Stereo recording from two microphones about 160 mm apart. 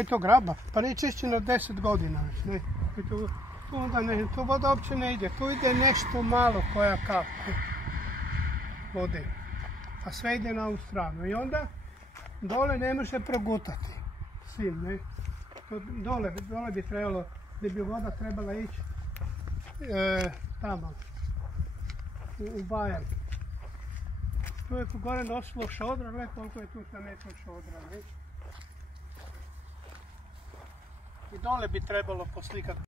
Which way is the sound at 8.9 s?
5° right (ahead or behind).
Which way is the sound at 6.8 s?
10° right (ahead or behind).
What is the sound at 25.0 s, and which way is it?
Speech, 10° left (ahead or behind).